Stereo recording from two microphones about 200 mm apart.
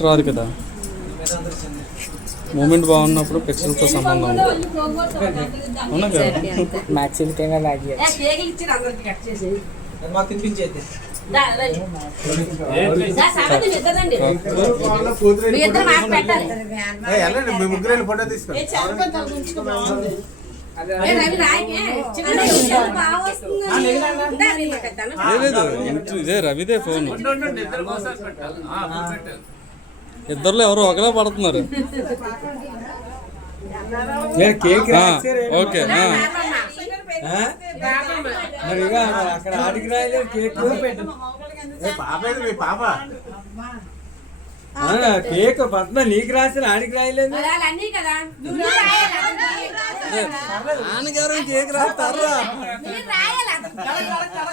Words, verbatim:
రాదు కదా. మూమెంట్ బాగున్నప్పుడు పిక్సెల్తో సంబంధం ఉంది. అవునా కదా? ముగ్గురు ఫోటో తీసుకోండి. ఇదే రవిదే ఫోన్. ఇద్దరులో ఎవరు ఒకలా పడుతున్నారు. ఓకే అక్కడ ఆడికి రాయలేదు కేక్. పాప కేక్ పద్మ నీకు రాసిన ఆడికి రాయలేదు. ఆనకి ఎవరైనా కేక్ రాస్తారా?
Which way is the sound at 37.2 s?
35° left (ahead or behind).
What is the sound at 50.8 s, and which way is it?
A woman's voice, 20° left (ahead or behind).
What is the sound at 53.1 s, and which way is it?
A woman's voice, 10° left (ahead or behind).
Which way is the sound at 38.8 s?
35° left (ahead or behind).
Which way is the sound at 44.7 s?
20° left (ahead or behind).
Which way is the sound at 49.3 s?
10° right (ahead or behind).